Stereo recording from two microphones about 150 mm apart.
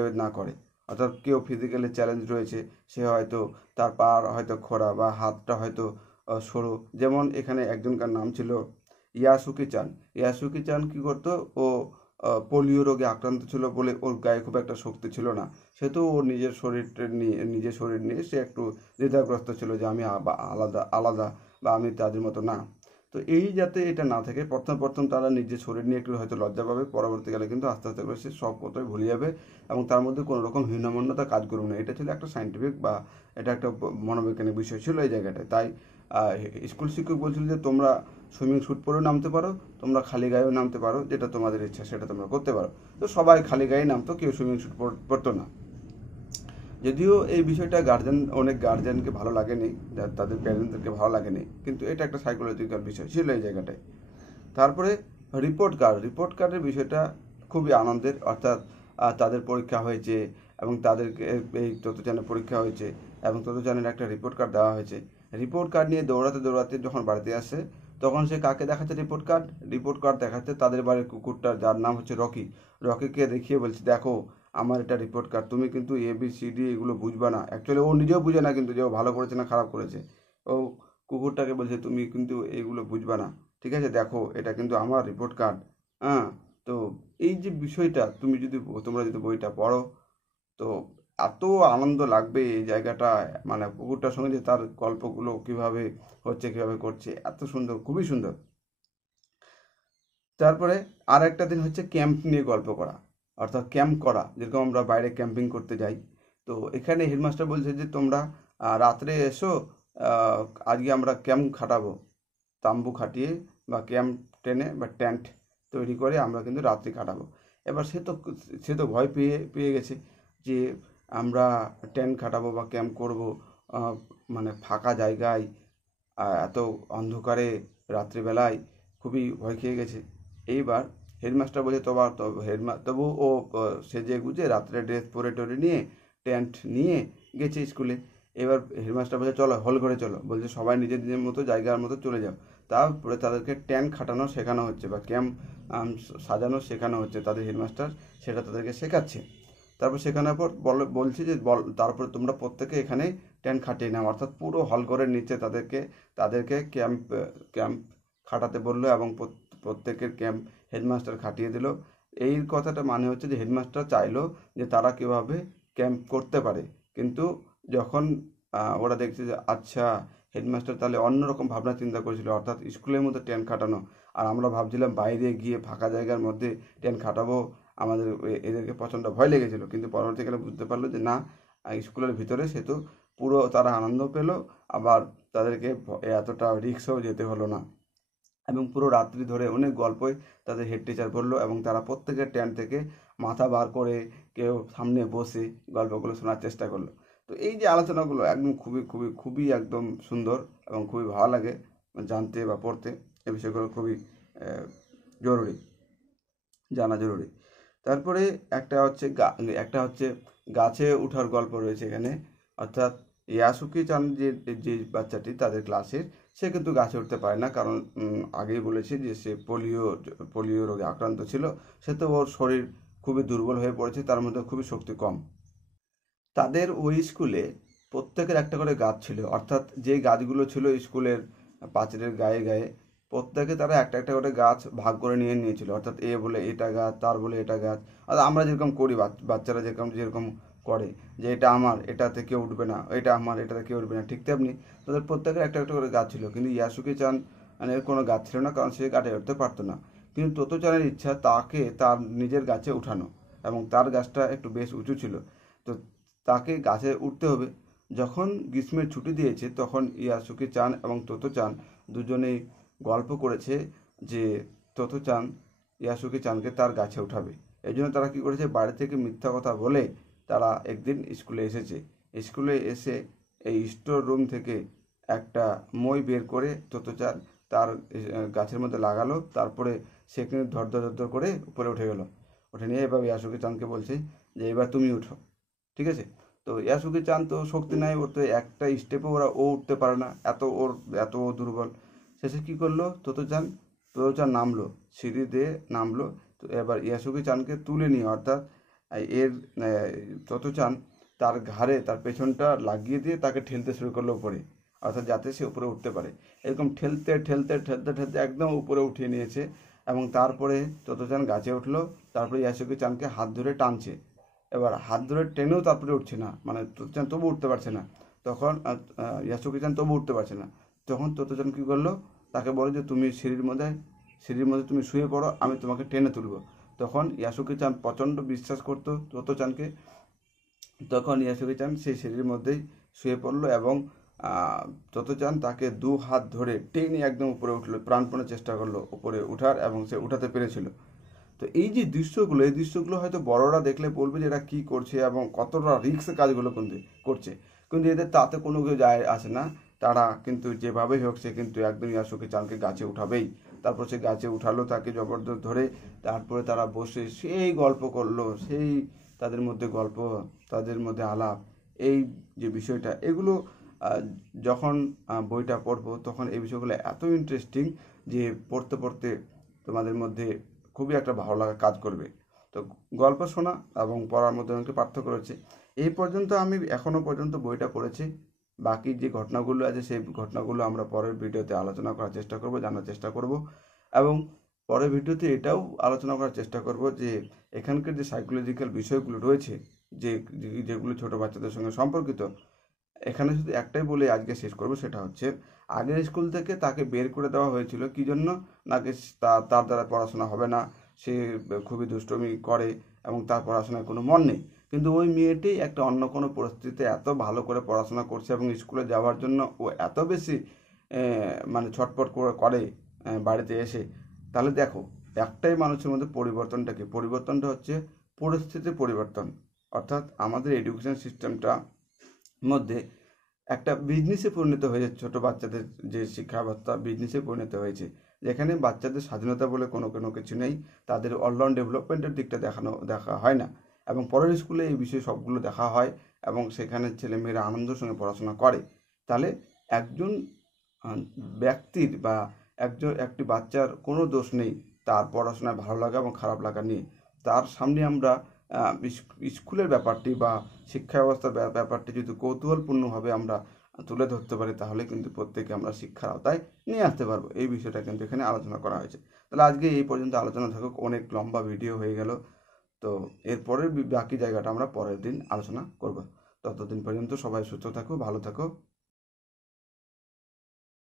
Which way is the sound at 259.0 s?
10° right (ahead or behind).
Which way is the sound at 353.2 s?
10° right (ahead or behind).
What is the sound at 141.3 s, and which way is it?
Speech, 10° right (ahead or behind).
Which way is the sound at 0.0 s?
15° right (ahead or behind).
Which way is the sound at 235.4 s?
15° right (ahead or behind).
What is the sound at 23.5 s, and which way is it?
A man's voice, 10° right (ahead or behind).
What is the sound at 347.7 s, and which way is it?
Speech, 10° right (ahead or behind).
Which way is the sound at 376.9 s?
15° right (ahead or behind).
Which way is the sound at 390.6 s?
15° right (ahead or behind).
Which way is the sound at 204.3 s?
15° right (ahead or behind).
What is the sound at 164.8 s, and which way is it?
Speech, 10° right (ahead or behind).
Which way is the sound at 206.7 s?
15° right (ahead or behind).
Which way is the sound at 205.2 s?
15° right (ahead or behind).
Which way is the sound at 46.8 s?
5° right (ahead or behind).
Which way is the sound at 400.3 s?
10° right (ahead or behind).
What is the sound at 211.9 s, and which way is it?
Speech, 15° right (ahead or behind).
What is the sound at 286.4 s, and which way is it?
A man's voice, 10° right (ahead or behind).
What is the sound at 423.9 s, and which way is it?
A man's voice, 10° right (ahead or behind).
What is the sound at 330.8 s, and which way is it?
Speech, 5° right (ahead or behind).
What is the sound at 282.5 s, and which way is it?
A man's voice, 10° right (ahead or behind).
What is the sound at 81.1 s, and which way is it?
Speech, 10° right (ahead or behind).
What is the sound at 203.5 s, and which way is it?
Speech, 25° right (ahead or behind).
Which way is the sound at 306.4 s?
5° right (ahead or behind).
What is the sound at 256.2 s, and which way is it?
A man's voice, 10° right (ahead or behind).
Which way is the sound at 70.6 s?
15° right (ahead or behind).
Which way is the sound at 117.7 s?
10° right (ahead or behind).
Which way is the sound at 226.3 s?
10° right (ahead or behind).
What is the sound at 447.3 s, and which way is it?
Speech, 10° right (ahead or behind).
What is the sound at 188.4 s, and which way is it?
Speech, 10° right (ahead or behind).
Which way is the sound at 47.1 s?
10° right (ahead or behind).